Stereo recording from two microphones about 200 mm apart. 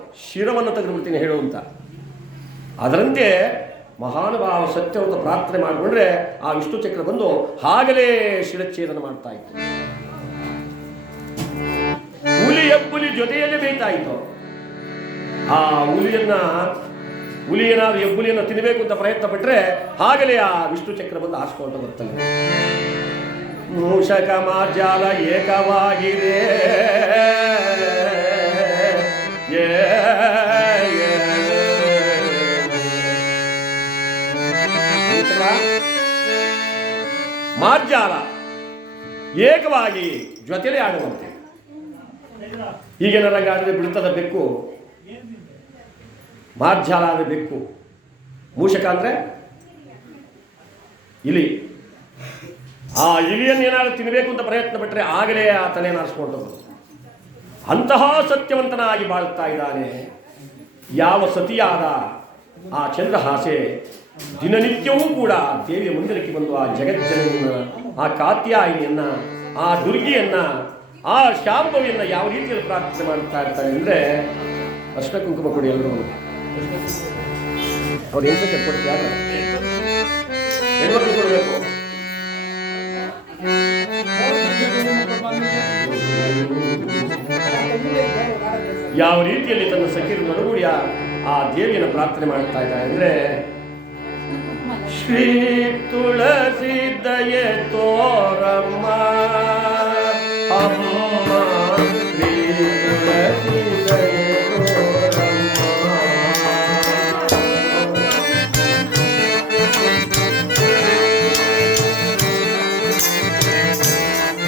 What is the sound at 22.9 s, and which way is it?
Music, 50° left (ahead or behind).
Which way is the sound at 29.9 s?
Centre (ahead or behind).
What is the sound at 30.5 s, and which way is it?
Music, 50° left (ahead or behind).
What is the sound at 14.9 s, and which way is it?
Music, 50° left (ahead or behind).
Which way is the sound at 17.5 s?
Centre (ahead or behind).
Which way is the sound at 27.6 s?
50° left (ahead or behind).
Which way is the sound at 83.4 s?
50° left (ahead or behind).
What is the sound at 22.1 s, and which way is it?
Accordion, 50° left (ahead or behind).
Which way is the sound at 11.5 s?
45° left (ahead or behind).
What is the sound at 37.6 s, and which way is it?
Music, centre (ahead or behind).